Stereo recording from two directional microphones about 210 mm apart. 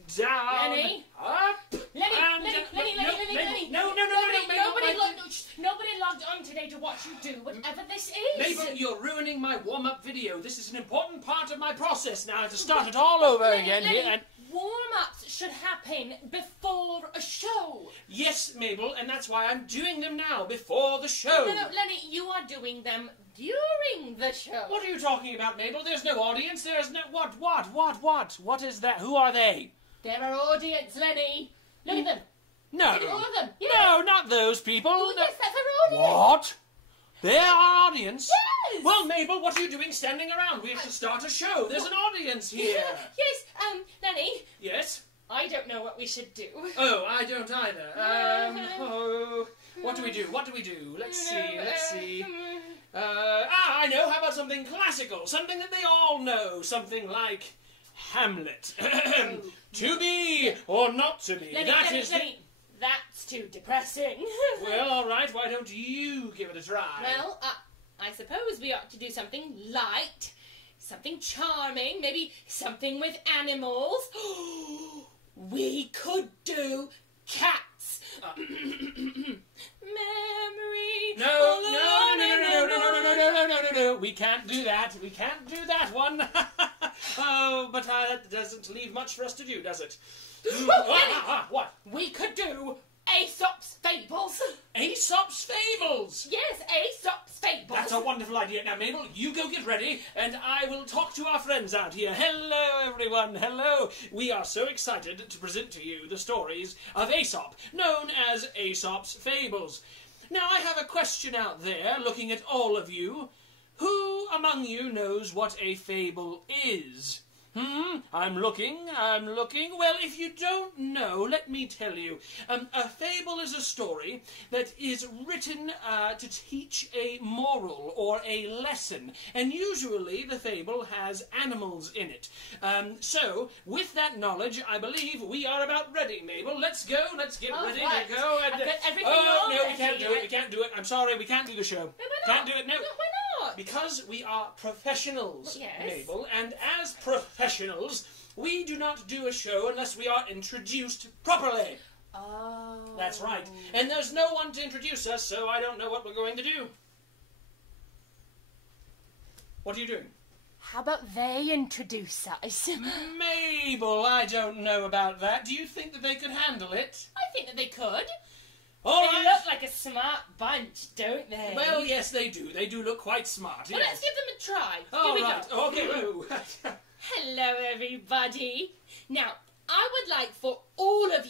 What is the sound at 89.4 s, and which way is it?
A woman's voice, 30° left (ahead or behind).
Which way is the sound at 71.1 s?
25° left (ahead or behind).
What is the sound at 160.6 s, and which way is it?
A woman's voice, 20° left (ahead or behind).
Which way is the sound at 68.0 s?
25° left (ahead or behind).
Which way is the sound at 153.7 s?
30° left (ahead or behind).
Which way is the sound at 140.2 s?
30° left (ahead or behind).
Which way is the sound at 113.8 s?
30° left (ahead or behind).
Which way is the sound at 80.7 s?
30° left (ahead or behind).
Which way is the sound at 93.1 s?
20° left (ahead or behind).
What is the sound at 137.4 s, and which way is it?
Speech, 20° left (ahead or behind).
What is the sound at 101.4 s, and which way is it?
A man's voice, 30° left (ahead or behind).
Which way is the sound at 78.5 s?
30° left (ahead or behind).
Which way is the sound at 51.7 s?
25° left (ahead or behind).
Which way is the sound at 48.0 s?
20° left (ahead or behind).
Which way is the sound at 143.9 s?
30° left (ahead or behind).